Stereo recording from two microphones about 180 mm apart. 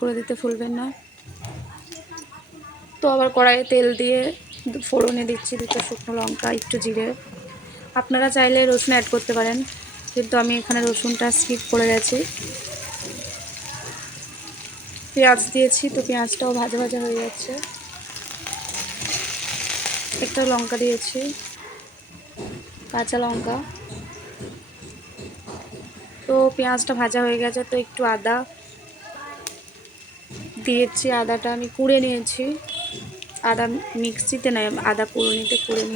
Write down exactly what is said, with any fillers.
করে দিতে ভুলবেন না। তো আবার কড়াইয়ে তেল দিয়ে ফোড়নে দিচ্ছি দুটো শুকনো লঙ্কা, একটু জিরে। আপনারা চাইলে রসুন অ্যাড করতে পারেন, কিন্তু আমি এখানে রসুনটা স্কিপ করে গেছি। পেঁয়াজ দিয়েছি, তো পেঁয়াজটাও ভাজা ভাজা হয়ে যাচ্ছে। একটা লঙ্কা দিয়েছি, কাঁচা লঙ্কা। তো পেঁয়াজটা ভাজা হয়ে গেছে, তো একটু আদা দিয়েছি। আদাটা আমি কুড়ে নিয়েছি, আদা মিক্সিতে নয়, আদা কুড়োনিতে কুড়ে নিয়েছি।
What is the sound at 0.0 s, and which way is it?
Speech, 15° left (ahead or behind).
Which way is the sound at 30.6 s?
10° left (ahead or behind).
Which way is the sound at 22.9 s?
20° left (ahead or behind).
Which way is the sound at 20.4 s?
10° left (ahead or behind).